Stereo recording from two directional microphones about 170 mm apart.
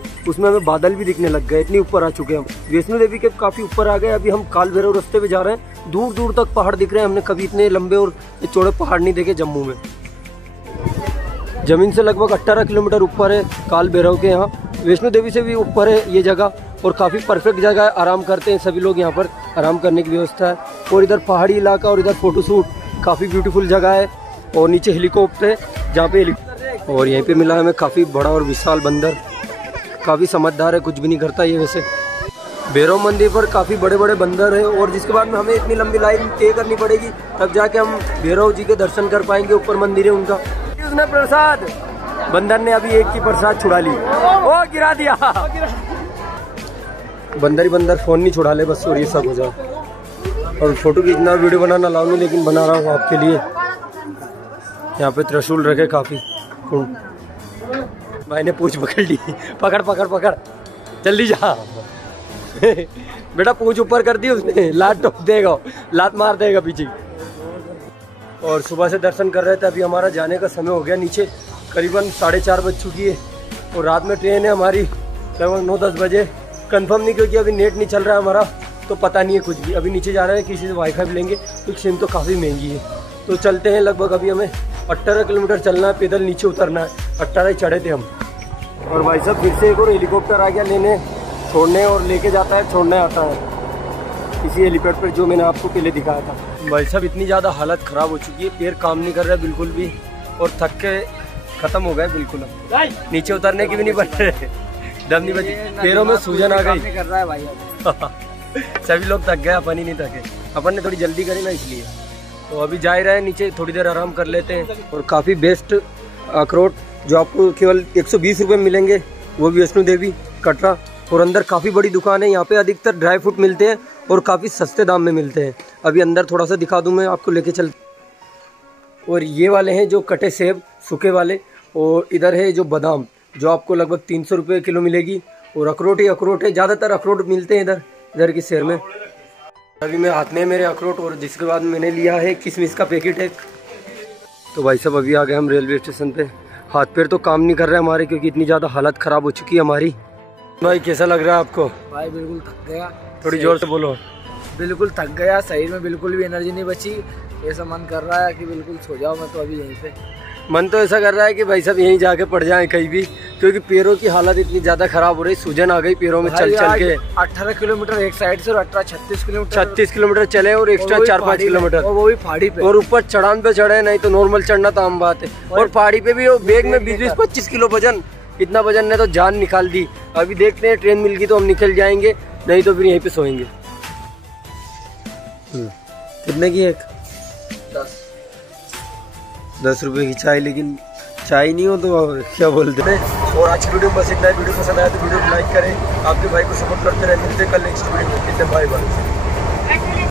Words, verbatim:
उसमें हमें बादल भी दिखने लग गए, इतनी ऊपर आ चुके हम। वैष्णो देवी के काफी ऊपर आ गए। अभी हम काल भैरव रास्ते पे जा रहे हैं, दूर दूर तक पहाड़ दिख रहे हैं। हमने कभी इतने लंबे और चौड़े पहाड़ नहीं देखे जम्मू में। जमीन से लगभग अट्ठारह किलोमीटर ऊपर है काल भैरव के यहाँ, वैष्णो देवी से भी ऊपर है ये जगह और काफ़ी परफेक्ट जगह है। आराम करते हैं सभी लोग, यहाँ पर आराम करने की व्यवस्था है। और इधर पहाड़ी इलाका और इधर फोटोशूट, काफ़ी ब्यूटीफुल जगह है। और नीचे हेलीकॉप्टर है जहाँ पे, और यहीं पे मिला हमें काफ़ी बड़ा और विशाल बंदर, काफ़ी समझदार है, कुछ भी नहीं करता ये। वैसे भैरव मंदिर पर काफ़ी बड़े बड़े बंदर है और जिसके बाद में हमें इतनी लंबी लाइन तय करनी पड़ेगी, तब जाके हम भैरव जी के दर्शन कर पाएंगे। ऊपर मंदिर है उनका। उसने प्रसाद, बंदर ने अभी एक की प्रसाद छुड़ा ली, ओ गिरा दिया। बंदर ही बंदर, फोन नहीं छुड़ा ले बस और ये सब हो जाए। और फोटो खींचना वीडियो बनाना अलाउ नहीं, लेकिन बना रहा हूँ आपके लिए। यहाँ पे त्रिशूल रखे काफ़ी। भाई ने पूंछ पकड़ ली, पकड़ पकड़ पकड़ जल्दी जा। बेटा पूंछ ऊपर कर दी उसने, लात ठोक देगा, लात मार देगा पीछे। और सुबह से दर्शन कर रहे थे, अभी हमारा जाने का समय हो गया नीचे, करीबन साढ़े चार बज चुकी है। और रात में ट्रेन है हमारी लगभग नौ दस बजे, कंफर्म नहीं क्योंकि अभी नेट नहीं चल रहा है हमारा, तो पता नहीं है कुछ भी। अभी नीचे जा रहे हैं, किसी से वाईफाई भी लेंगे क्योंकि सिम तो काफ़ी महंगी है। तो चलते हैं, लगभग अभी हमें अट्ठारह किलोमीटर चलना है, पैदल नीचे उतरना है। अट्ठारह चढ़े थे हम। और भाई साहब फिर से एक और हेलीकॉप्टर आ गया लेने, छोड़ने और लेके जाता है, छोड़ने आता है इसी हेलीपैड पर जो मैंने आपको पहले दिखाया था। भाई साहब इतनी ज़्यादा हालत ख़राब हो चुकी है, पैर काम नहीं कर रहा है बिल्कुल भी और थक के ख़त्म हो गए बिल्कुल। नीचे उतरने की भी नहीं बन रहे, दम नहीं बची, पैरों में सूजन आ गई कर रहा है भाई। सभी लोग थक गए, अपन ही नहीं थके, अपन ने थोड़ी जल्दी करी ना इसलिए। तो अभी जा ही रहे हैं नीचे, थोड़ी देर आराम कर लेते हैं। और काफ़ी बेस्ट अखरोट जो आपको केवल एक सौ बीस रुपये में मिलेंगे, वो भी वैष्णो देवी कटरा। और अंदर काफ़ी बड़ी दुकान है, यहाँ पे अधिकतर ड्राई फ्रूट मिलते हैं और काफ़ी सस्ते दाम में मिलते हैं। अभी अंदर थोड़ा सा दिखा दूँ मैं आपको, लेके चल। और ये वाले हैं जो कटे सेब सूखे वाले, और इधर है जो बादाम जो आपको लगभग तीन सौ रुपये किलो मिलेगी। और अखरोट ही अखरोट है, ज़्यादातर अखरोट मिलते हैं इधर इधर की शहर में। अभी मैं हाथ में मेरे अखरोट, और जिसके बाद मैंने लिया है किशमिश का पैकेट एक। तो भाई साहब अभी आ गए हम रेलवे स्टेशन पे। हाथ पैर तो काम नहीं कर रहे हमारे क्योंकि इतनी ज़्यादा हालत ख़राब हो चुकी है हमारी। भाई कैसा लग रहा है आपको? भाई बिल्कुल थक गया, थोड़ी जोर से बोलो। बिल्कुल थक गया, शरीर में बिल्कुल भी एनर्जी नहीं बची। ऐसा मन कर रहा है कि बिल्कुल सो जाओ मैं तो अभी यहीं पे। मन तो ऐसा कर रहा है कि भाई साहब यहीं जाके पड़ जाएं कहीं भी, क्योंकि पैरों की हालत इतनी ज़्यादा ख़राब हो रही, सूजन आ गई पैरों में चल चल के। अठारह किलोमीटर एक साइड से और अठारह छत्तीस किलोमीटर छत्तीस किलोमीटर चले और एक्स्ट्रा चार पाँच किलोमीटर, वो भी पहाड़ी पे। और ऊपर चढ़ान पे चढ़े, नहीं तो नॉर्मल चढ़ना तो आम बात है। और पहाड़ी पे भी वो बैग में बीस बीस पच्चीस किलो वजन, इतना वजन ने तो जान निकाल दी। अभी देखते हैं, ट्रेन मिल गई तो हम निकल जाएंगे, नहीं तो फिर यहीं पे सोएंगे। कितने की एक? दस दस रुपए की चाय, लेकिन चाय नहीं हो तो क्या बोलते हैं। और आज की वीडियो पसंद आए, वीडियो पसंद आया तो वीडियो को लाइक करें, आपके भाई को सपोर्ट करते रहे। मिलते कल नेक्स्ट वीडियो में, बाय बाय।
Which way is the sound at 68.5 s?
5° left (ahead or behind).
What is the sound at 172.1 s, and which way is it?
Speech, 15° left (ahead or behind).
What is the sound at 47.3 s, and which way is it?
A man's voice, 15° left (ahead or behind).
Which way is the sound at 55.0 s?
5° left (ahead or behind).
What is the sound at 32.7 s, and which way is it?
Speech, centre (ahead or behind).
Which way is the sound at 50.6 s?
15° left (ahead or behind).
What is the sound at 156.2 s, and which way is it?
Speech, 20° left (ahead or behind).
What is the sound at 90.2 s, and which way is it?
Speech, 35° left (ahead or behind).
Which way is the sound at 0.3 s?
15° left (ahead or behind).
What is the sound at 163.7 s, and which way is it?
Speech, 30° right (ahead or behind).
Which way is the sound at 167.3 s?
15° left (ahead or behind).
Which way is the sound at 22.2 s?
15° left (ahead or behind).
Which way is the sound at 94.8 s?
35° left (ahead or behind).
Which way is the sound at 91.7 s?
40° left (ahead or behind).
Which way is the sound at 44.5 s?
10° left (ahead or behind).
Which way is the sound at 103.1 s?
Centre (ahead or behind).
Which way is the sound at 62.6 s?
5° left (ahead or behind).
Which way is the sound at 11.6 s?
10° left (ahead or behind).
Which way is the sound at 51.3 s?
5° left (ahead or behind).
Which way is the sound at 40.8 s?
15° left (ahead or behind).